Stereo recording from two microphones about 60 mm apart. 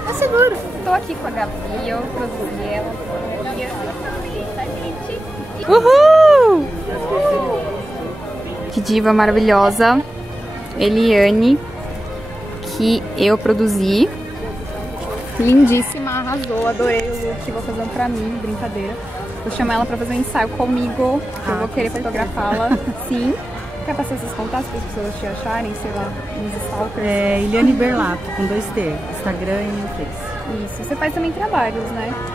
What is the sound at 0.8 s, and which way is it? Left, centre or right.
Speech, centre.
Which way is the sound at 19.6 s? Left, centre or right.
Centre.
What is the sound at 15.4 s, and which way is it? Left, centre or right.
Speech, left.